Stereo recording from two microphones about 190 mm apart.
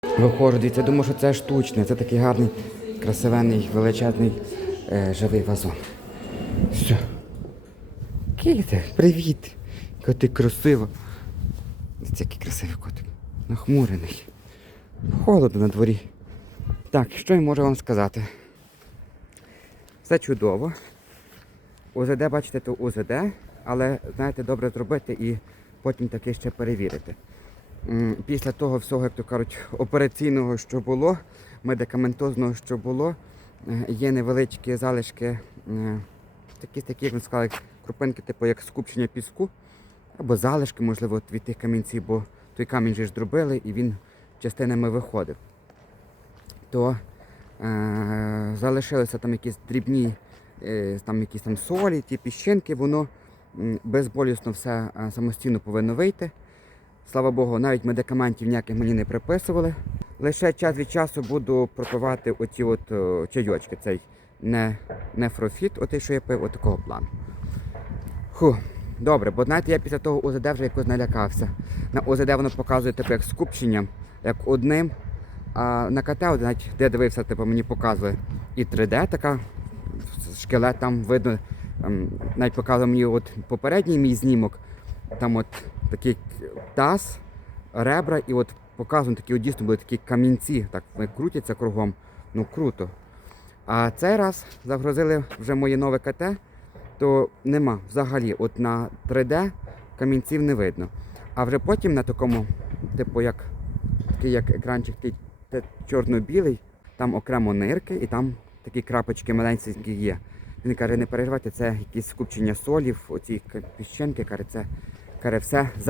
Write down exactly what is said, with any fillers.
Виходжу, дивіться, я думаю, що це штучне. Це такий гарний, красивенний, величезний е, живий вазон. Все. Кіте, привіт. Яка ти красива. Дивіться, який красивий котик. Нахмурений. Холодно на дворі. Так, що я можу вам сказати? Все чудово. УЗД, бачите, то УЗД, але, знаєте, добре зробити і потім таки ще перевірити. Після того всього, як то кажуть, операційного, що було, медикаментозного, що було, є невеличкі залишки, такі, такі, як ми сказали, крупинки, типу як скупчення піску, або залишки, можливо, від тих камінців, бо той камінь же ж дробили і він частинами виходив. То е, залишилися там якісь дрібні, е, там якісь там солі, ті піщинки, воно безболісно все самостійно повинно вийти. Слава Богу, навіть медикаментів ніяких мені не приписували. Лише час від часу буду пропивати оті от о, чайочки, цей не, нефрофіт, отий, що я пив, отакого плану. Фу, добре, бо знаєте, я після того УЗД вже якось налякався. На УЗД воно показує типу як скупченням, як одним, а на КТ, навіть де дивився, типу мені показує і три Д, така шкелет там видно, навіть показує мені от попередній мій знімок, там от такий таз, ребра, і от показано такі, от дійсно були такі камінці, так крутяться кругом, ну круто. А цей раз загрузили вже моє нове КТ, то нема взагалі, от на три Д камінців не видно. А вже потім на такому, типу як, такий як екранчик, такий чорно-білий, там окремо нирки і там такі крапочки маленькі є. Він каже, не переживайте, це якісь скупчення солів, оці піщинки, каже, це каже, все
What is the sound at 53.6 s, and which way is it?
Speech, 10° left (ahead or behind).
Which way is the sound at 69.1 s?
10° left (ahead or behind).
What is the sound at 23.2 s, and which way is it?
Speech, 10° left (ahead or behind).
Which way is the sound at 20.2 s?
10° left (ahead or behind).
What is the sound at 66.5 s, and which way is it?
Speech, 20° left (ahead or behind).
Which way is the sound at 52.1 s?
20° left (ahead or behind).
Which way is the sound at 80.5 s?
15° left (ahead or behind).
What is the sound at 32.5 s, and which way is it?
Speech, 5° left (ahead or behind).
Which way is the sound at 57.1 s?
15° left (ahead or behind).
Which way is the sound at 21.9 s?
5° left (ahead or behind).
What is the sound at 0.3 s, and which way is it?
Speech, 5° right (ahead or behind).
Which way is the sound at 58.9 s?
5° left (ahead or behind).